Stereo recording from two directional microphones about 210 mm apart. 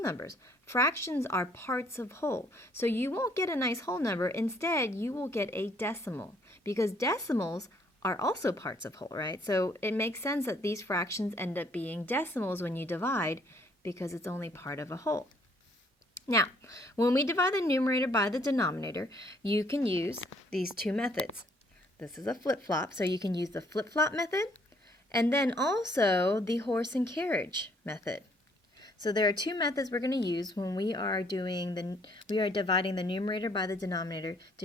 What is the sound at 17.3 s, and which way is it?
Speech, 15° left (ahead or behind).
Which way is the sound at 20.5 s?
5° left (ahead or behind).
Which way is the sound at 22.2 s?
15° left (ahead or behind).